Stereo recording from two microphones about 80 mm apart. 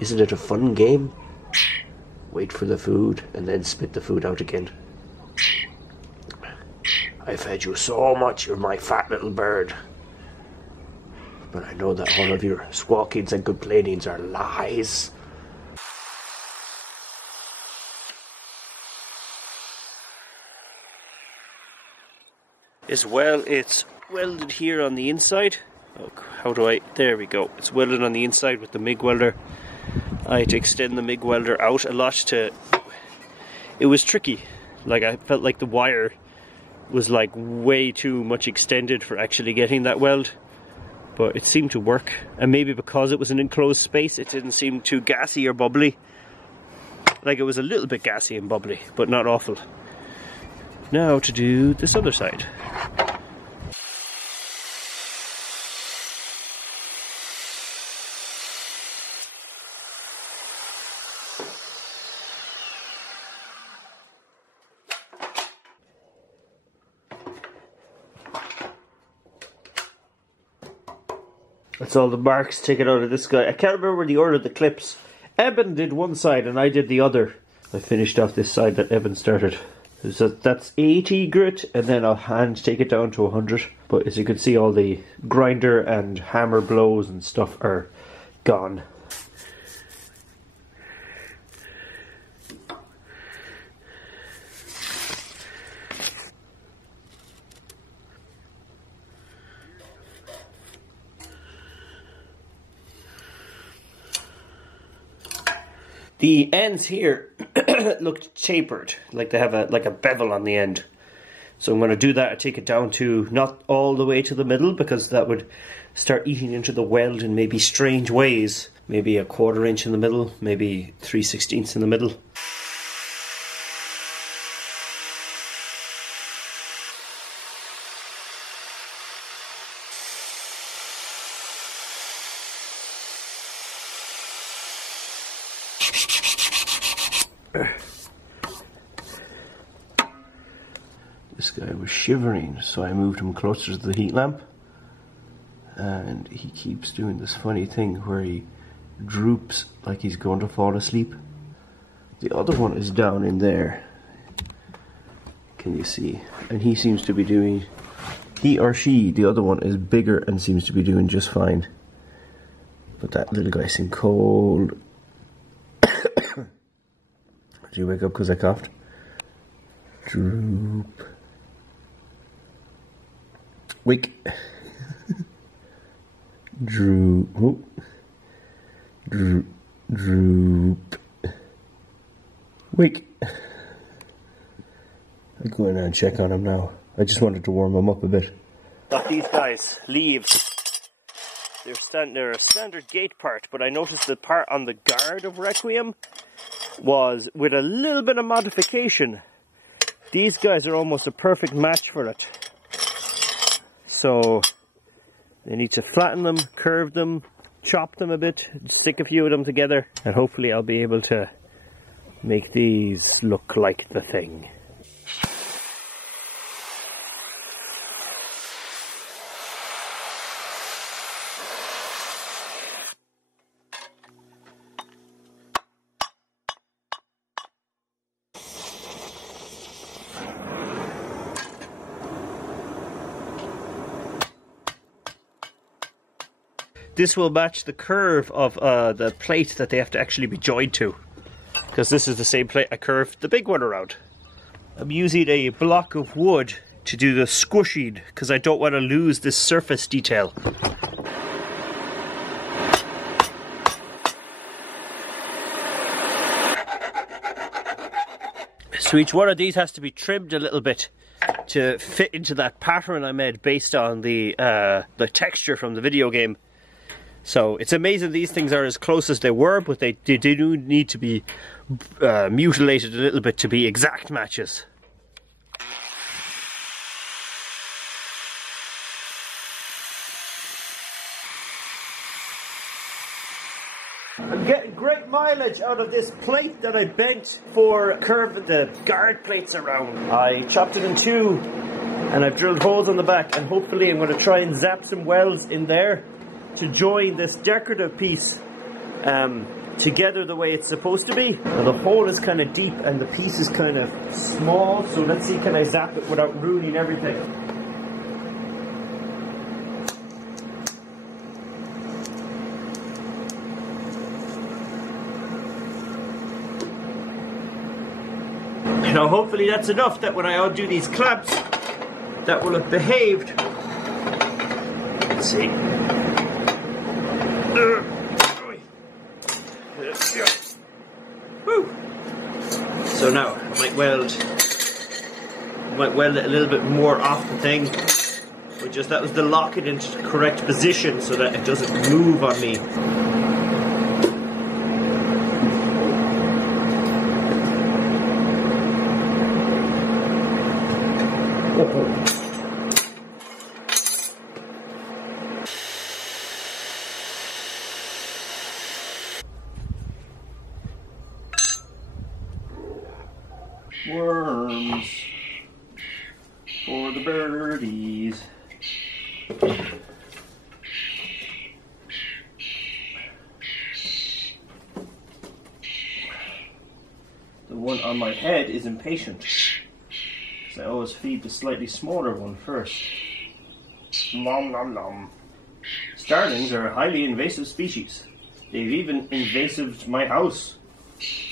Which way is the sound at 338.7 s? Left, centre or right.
Centre.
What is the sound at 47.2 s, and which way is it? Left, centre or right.
Speech, centre.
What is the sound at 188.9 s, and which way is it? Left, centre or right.
Speech, left.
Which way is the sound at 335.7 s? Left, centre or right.
Centre.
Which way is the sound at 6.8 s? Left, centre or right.
Centre.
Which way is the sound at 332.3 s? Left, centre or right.
Right.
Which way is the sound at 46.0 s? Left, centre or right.
Centre.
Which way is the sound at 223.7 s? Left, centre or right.
Centre.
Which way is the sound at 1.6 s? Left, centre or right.
Right.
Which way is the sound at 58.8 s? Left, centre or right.
Centre.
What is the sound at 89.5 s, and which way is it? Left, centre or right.
Rub, right.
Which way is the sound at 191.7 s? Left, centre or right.
Left.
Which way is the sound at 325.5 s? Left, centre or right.
Right.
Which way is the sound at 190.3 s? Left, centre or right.
Centre.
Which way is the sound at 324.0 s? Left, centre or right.
Left.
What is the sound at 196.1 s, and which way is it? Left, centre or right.
Cutlery, centre.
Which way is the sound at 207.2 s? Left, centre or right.
Left.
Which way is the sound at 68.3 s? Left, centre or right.
Left.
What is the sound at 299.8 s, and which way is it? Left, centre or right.
A man's voice, right.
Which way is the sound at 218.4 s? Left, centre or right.
Centre.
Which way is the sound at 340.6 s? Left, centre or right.
Centre.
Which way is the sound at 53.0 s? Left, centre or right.
Left.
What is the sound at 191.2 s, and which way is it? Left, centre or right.
Mechanisms, centre.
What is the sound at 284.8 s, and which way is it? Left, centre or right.
A man's voice, right.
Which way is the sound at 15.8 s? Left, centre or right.
Centre.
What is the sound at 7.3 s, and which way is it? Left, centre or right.
Speech, centre.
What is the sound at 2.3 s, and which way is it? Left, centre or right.
Speech, centre.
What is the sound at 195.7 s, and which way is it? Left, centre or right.
Speech, left.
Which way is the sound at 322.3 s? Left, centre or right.
Left.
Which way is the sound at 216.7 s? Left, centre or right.
Left.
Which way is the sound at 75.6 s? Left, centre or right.
Left.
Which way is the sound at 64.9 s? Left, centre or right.
Left.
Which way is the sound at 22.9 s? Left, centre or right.
Centre.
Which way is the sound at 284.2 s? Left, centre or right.
Right.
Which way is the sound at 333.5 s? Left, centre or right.
Left.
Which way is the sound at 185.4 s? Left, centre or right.
Right.